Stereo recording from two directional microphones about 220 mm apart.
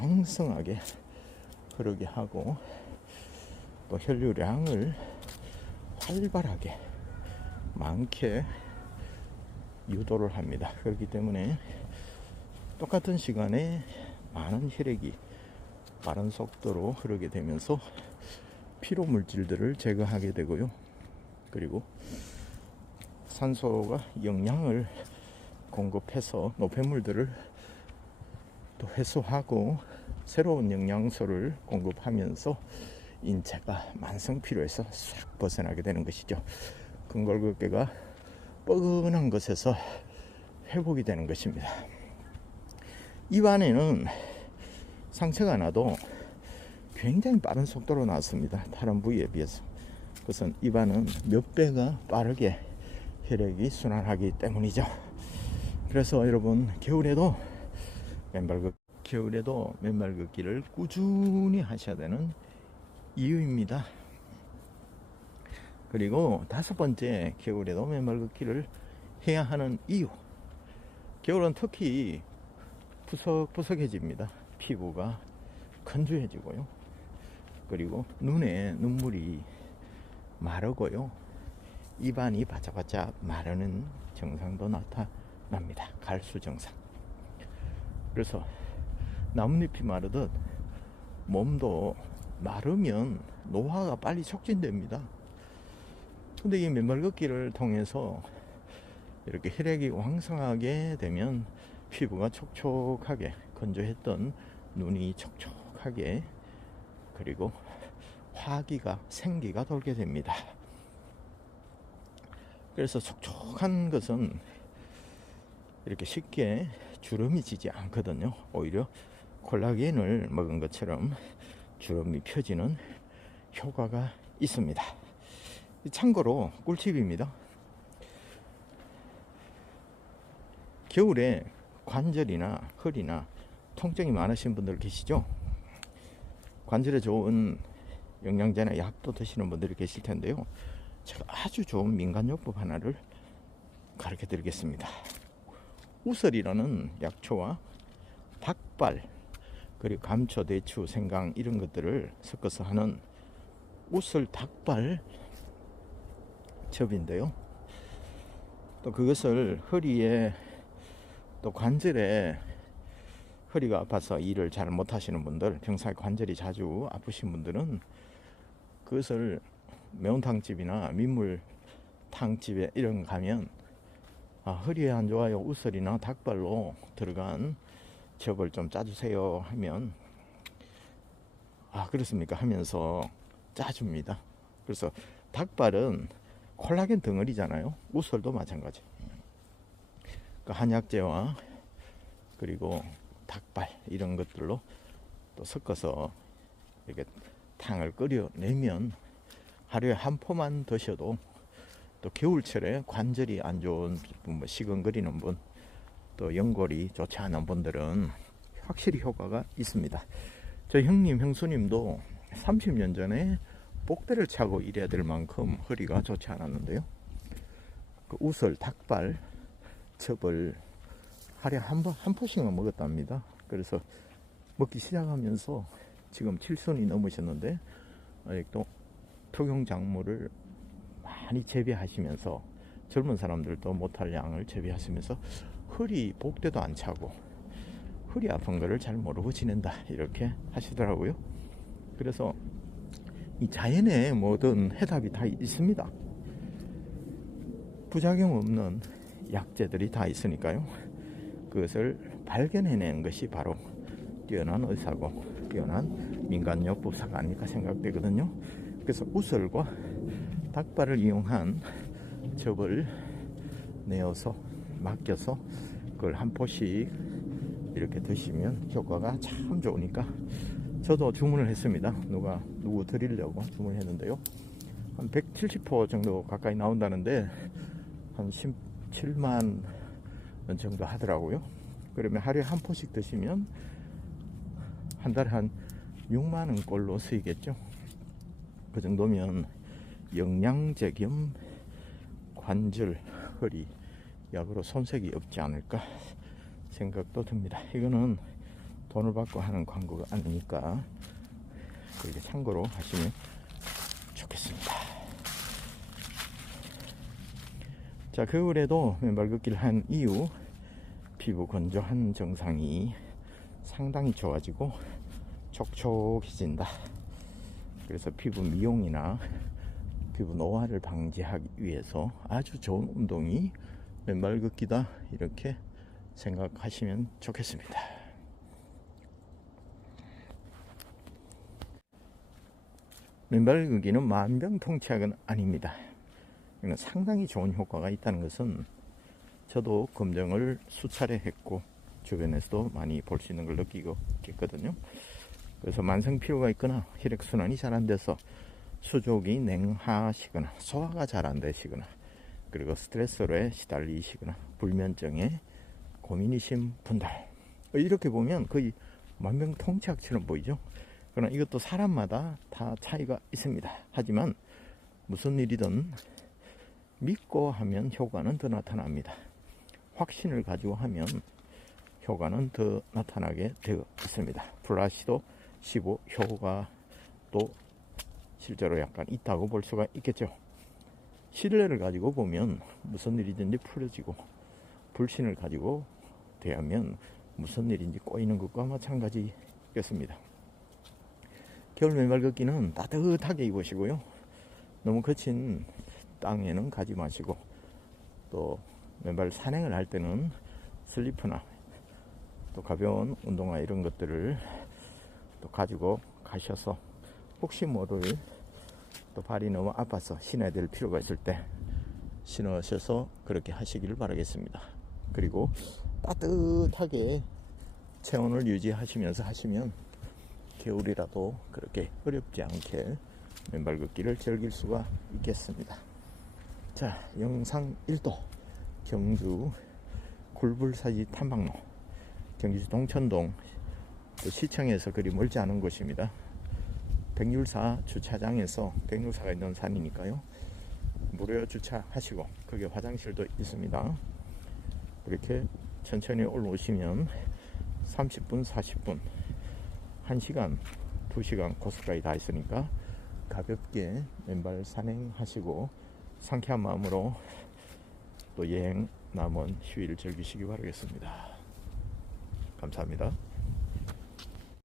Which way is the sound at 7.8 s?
5° left (ahead or behind).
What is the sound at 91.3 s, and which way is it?
Speech, 5° right (ahead or behind).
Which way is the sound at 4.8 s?
10° left (ahead or behind).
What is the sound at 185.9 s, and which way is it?
Speech, centre (ahead or behind).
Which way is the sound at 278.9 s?
10° right (ahead or behind).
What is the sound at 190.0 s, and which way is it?
Speech, centre (ahead or behind).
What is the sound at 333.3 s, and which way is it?
Speech, 10° right (ahead or behind).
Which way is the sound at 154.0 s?
Centre (ahead or behind).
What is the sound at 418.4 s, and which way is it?
Speech, centre (ahead or behind).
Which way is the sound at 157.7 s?
Centre (ahead or behind).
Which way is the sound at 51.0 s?
25° left (ahead or behind).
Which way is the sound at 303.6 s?
10° right (ahead or behind).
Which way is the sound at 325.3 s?
Centre (ahead or behind).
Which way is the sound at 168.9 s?
Centre (ahead or behind).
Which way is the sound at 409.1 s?
10° right (ahead or behind).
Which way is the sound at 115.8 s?
Centre (ahead or behind).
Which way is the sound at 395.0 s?
10° right (ahead or behind).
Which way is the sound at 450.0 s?
10° right (ahead or behind).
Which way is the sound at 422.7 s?
15° right (ahead or behind).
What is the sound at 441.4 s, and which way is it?
Speech, 10° right (ahead or behind).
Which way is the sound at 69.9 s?
5° right (ahead or behind).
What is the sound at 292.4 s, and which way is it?
Speech, 5° right (ahead or behind).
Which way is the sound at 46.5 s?
10° left (ahead or behind).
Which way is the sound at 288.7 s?
10° right (ahead or behind).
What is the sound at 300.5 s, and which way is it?
Speech, 10° right (ahead or behind).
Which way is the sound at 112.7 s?
Centre (ahead or behind).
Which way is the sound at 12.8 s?
5° left (ahead or behind).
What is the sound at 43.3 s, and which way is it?
Speech, 10° left (ahead or behind).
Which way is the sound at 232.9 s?
5° right (ahead or behind).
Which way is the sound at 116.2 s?
Centre (ahead or behind).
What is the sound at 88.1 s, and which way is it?
Speech, 5° right (ahead or behind).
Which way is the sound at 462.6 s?
Centre (ahead or behind).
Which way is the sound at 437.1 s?
15° right (ahead or behind).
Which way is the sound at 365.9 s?
15° right (ahead or behind).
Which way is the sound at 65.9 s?
5° right (ahead or behind).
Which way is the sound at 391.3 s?
10° right (ahead or behind).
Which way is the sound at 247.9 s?
10° right (ahead or behind).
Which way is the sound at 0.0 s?
20° left (ahead or behind).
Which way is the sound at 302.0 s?
10° right (ahead or behind).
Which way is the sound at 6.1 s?
10° left (ahead or behind).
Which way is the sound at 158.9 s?
Centre (ahead or behind).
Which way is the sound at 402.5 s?
10° right (ahead or behind).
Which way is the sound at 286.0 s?
15° right (ahead or behind).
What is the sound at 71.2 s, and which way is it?
Speech, centre (ahead or behind).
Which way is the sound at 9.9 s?
10° left (ahead or behind).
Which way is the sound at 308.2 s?
10° right (ahead or behind).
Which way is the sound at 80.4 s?
5° left (ahead or behind).